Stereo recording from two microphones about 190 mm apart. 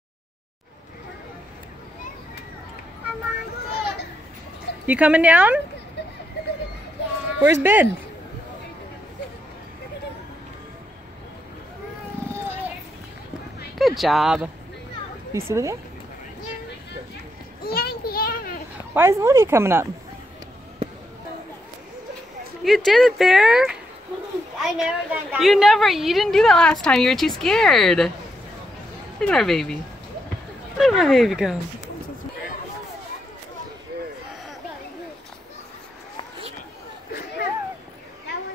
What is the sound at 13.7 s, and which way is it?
Speech, centre (ahead or behind).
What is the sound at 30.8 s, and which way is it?
A woman's voice, centre (ahead or behind).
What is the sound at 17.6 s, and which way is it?
Children playing, 55° left (ahead or behind).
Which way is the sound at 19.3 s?
15° right (ahead or behind).